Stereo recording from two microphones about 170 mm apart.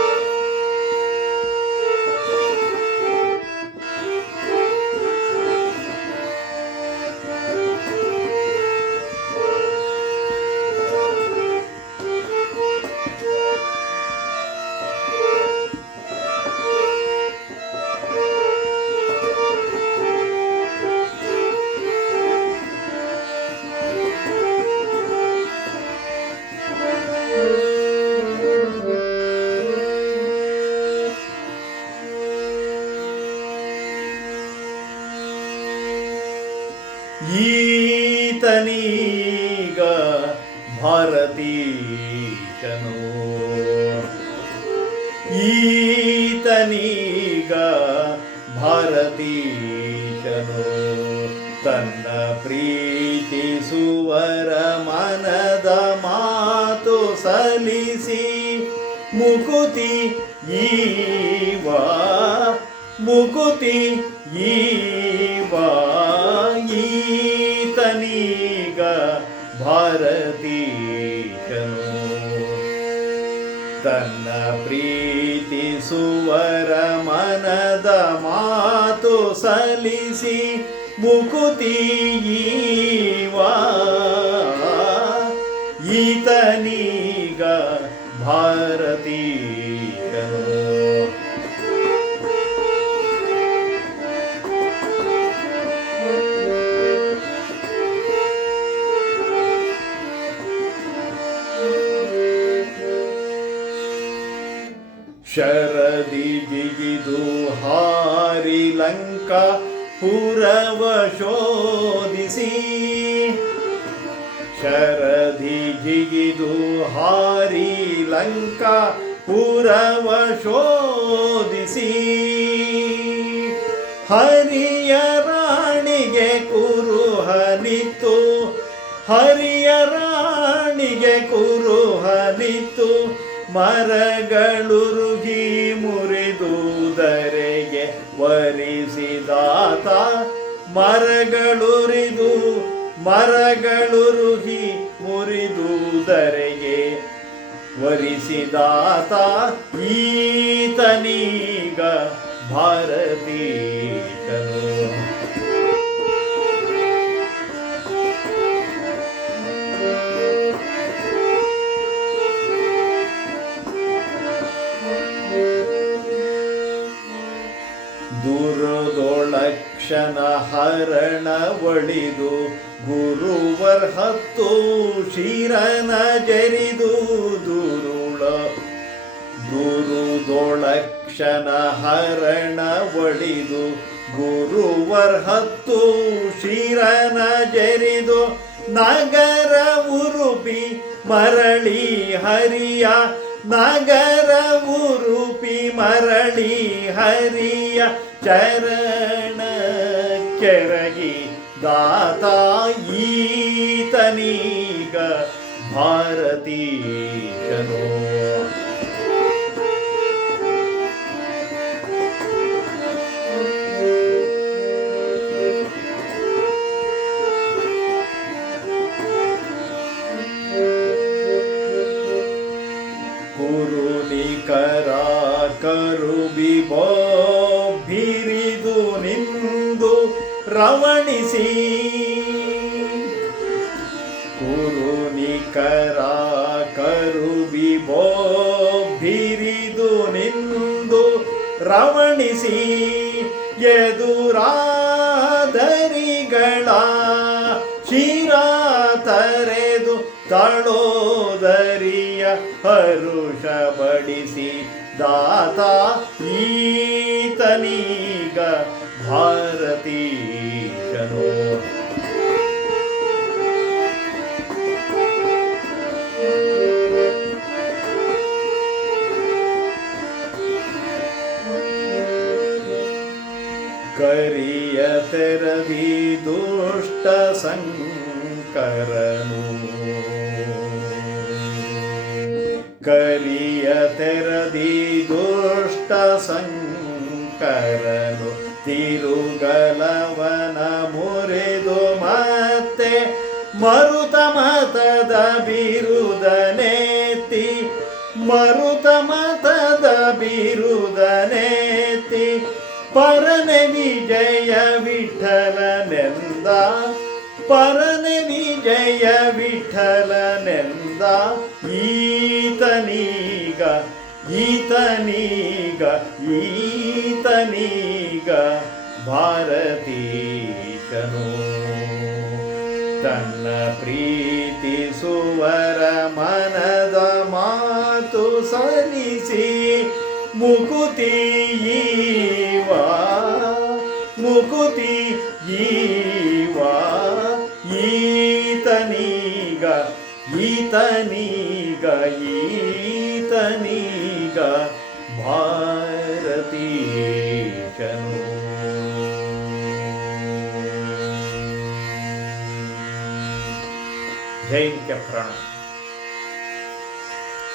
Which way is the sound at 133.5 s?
15° right (ahead or behind).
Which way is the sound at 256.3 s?
20° right (ahead or behind).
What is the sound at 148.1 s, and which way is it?
Music, 15° right (ahead or behind).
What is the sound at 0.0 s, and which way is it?
Music, 30° right (ahead or behind).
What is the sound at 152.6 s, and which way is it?
Music, 15° right (ahead or behind).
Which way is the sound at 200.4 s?
10° right (ahead or behind).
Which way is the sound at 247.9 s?
20° right (ahead or behind).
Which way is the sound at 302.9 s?
15° right (ahead or behind).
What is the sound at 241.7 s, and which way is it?
Speech, 15° right (ahead or behind).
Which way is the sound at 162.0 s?
30° right (ahead or behind).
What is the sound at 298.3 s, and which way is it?
Music, 15° right (ahead or behind).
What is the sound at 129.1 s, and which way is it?
Music, 10° right (ahead or behind).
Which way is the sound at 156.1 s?
35° right (ahead or behind).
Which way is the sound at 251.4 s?
15° right (ahead or behind).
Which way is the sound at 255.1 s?
15° right (ahead or behind).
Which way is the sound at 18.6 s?
30° right (ahead or behind).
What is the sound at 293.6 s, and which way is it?
Mantra, 15° right (ahead or behind).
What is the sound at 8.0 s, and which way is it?
Music, 30° right (ahead or behind).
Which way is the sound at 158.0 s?
30° right (ahead or behind).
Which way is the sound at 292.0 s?
20° right (ahead or behind).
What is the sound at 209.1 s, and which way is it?
Music, 30° right (ahead or behind).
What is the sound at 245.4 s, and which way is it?
Mantra, 20° right (ahead or behind).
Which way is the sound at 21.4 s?
30° right (ahead or behind).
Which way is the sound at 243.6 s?
15° right (ahead or behind).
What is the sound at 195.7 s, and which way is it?
Music, 15° right (ahead or behind).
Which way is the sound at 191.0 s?
15° right (ahead or behind).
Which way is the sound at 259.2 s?
15° right (ahead or behind).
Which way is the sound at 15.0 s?
30° right (ahead or behind).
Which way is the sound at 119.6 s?
15° right (ahead or behind).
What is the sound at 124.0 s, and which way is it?
Music, 15° right (ahead or behind).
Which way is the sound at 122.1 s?
15° right (ahead or behind).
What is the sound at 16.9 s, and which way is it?
Music, 30° right (ahead or behind).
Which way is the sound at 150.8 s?
10° right (ahead or behind).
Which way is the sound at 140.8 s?
15° right (ahead or behind).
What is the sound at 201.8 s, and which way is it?
Music, 15° right (ahead or behind).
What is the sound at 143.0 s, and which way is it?
Music, 15° right (ahead or behind).